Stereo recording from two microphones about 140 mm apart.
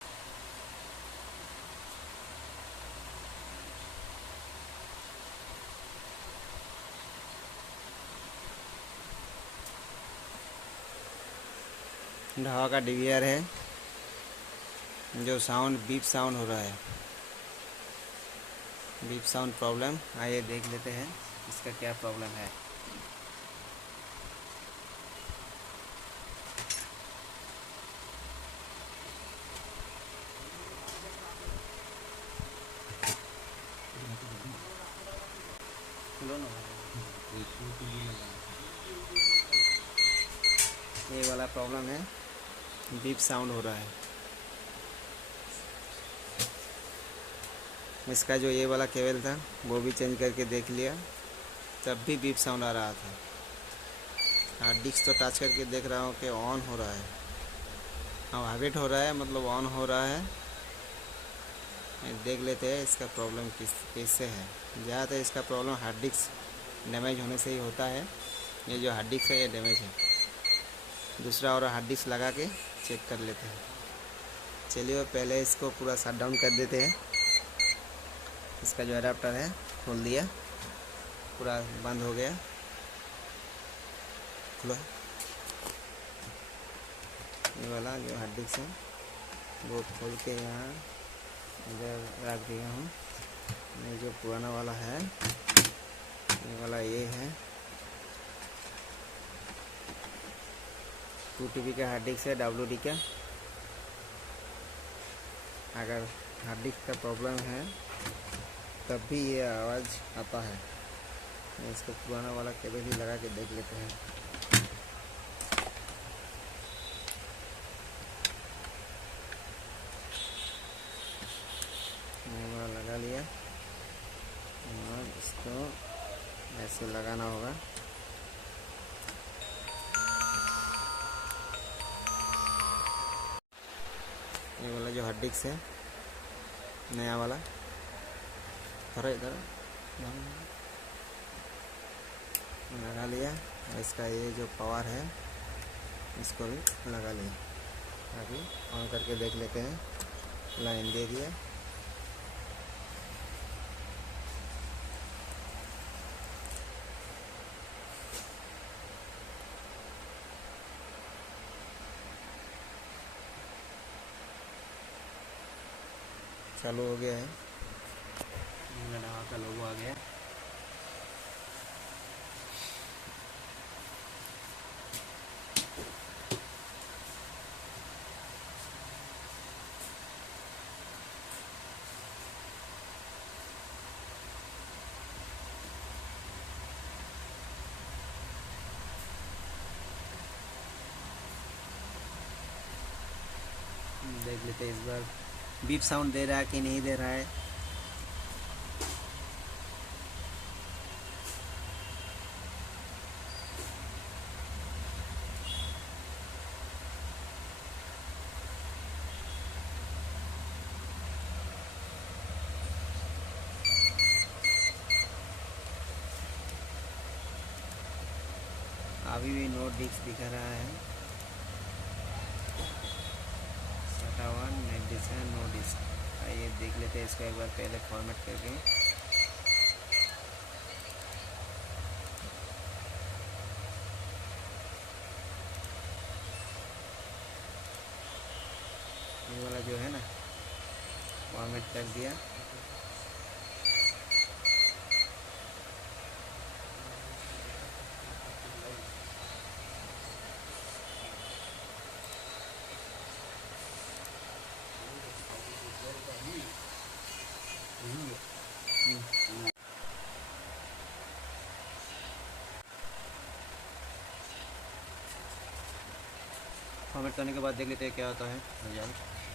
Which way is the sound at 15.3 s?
10° left (ahead or behind).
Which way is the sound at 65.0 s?
15° left (ahead or behind).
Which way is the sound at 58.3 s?
10° left (ahead or behind).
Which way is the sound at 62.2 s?
Centre (ahead or behind).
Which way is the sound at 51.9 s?
5° left (ahead or behind).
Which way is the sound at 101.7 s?
5° left (ahead or behind).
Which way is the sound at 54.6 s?
20° left (ahead or behind).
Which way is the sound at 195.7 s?
5° right (ahead or behind).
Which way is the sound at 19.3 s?
15° left (ahead or behind).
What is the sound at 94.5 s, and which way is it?
Speech, 10° left (ahead or behind).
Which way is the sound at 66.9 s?
5° left (ahead or behind).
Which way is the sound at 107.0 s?
5° left (ahead or behind).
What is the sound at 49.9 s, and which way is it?
Speech, 15° right (ahead or behind).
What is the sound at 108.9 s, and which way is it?
Speech, 15° left (ahead or behind).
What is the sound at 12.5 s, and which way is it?
Speech, 10° left (ahead or behind).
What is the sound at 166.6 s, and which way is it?
Speech, 20° left (ahead or behind).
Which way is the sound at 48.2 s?
10° right (ahead or behind).